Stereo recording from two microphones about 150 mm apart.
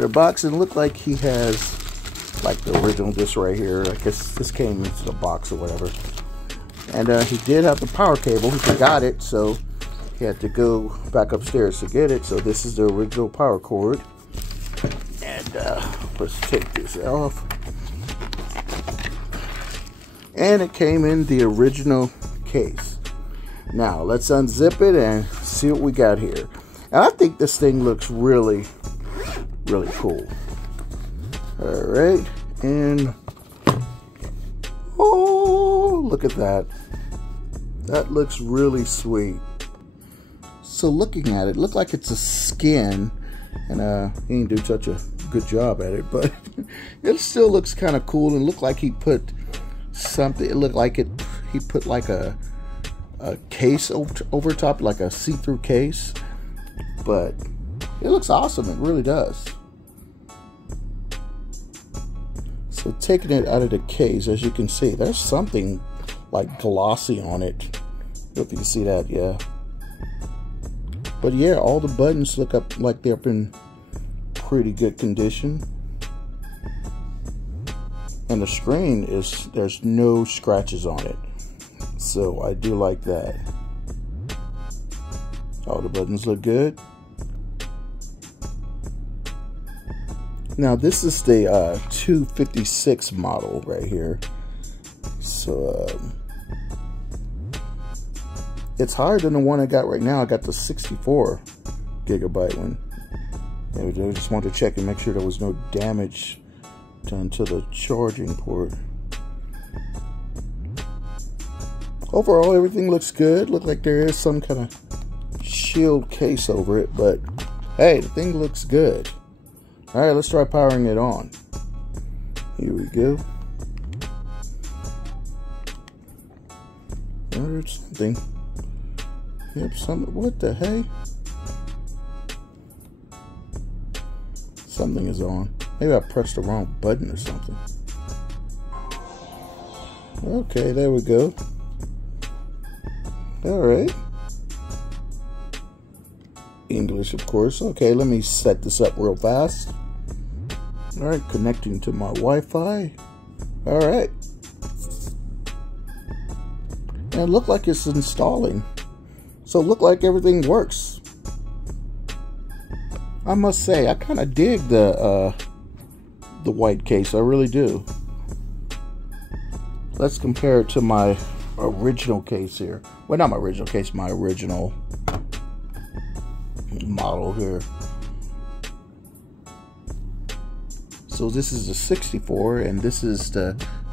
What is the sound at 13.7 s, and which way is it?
Speech, 15° right (ahead or behind).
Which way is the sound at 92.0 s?
10° left (ahead or behind).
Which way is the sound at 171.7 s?
Centre (ahead or behind).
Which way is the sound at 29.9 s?
10° left (ahead or behind).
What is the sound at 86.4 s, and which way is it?
Speech, 15° left (ahead or behind).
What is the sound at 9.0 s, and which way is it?
Speech, centre (ahead or behind).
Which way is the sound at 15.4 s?
10° left (ahead or behind).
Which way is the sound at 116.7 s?
35° left (ahead or behind).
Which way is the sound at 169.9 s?
10° left (ahead or behind).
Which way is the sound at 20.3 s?
Centre (ahead or behind).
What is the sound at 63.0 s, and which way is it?
Speech, 25° left (ahead or behind).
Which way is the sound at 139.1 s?
50° left (ahead or behind).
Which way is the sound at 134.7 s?
30° left (ahead or behind).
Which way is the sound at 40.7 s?
30° left (ahead or behind).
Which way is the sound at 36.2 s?
Centre (ahead or behind).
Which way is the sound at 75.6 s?
Centre (ahead or behind).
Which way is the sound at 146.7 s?
35° left (ahead or behind).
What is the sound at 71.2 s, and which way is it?
Speech, 35° left (ahead or behind).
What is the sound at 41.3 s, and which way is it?
Speech, 30° left (ahead or behind).